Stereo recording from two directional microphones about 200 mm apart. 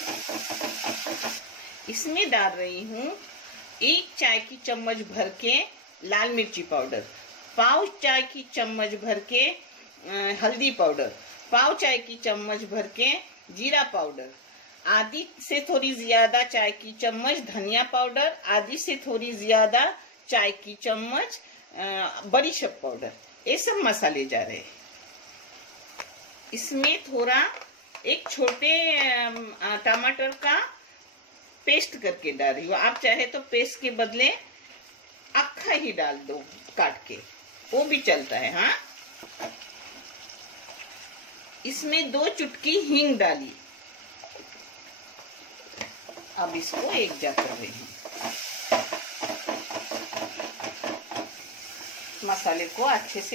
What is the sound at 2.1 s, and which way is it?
A woman's voice, 50° left (ahead or behind).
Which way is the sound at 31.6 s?
50° left (ahead or behind).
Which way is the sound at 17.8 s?
45° left (ahead or behind).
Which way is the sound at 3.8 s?
50° left (ahead or behind).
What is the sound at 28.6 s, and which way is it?
A woman's voice, 55° left (ahead or behind).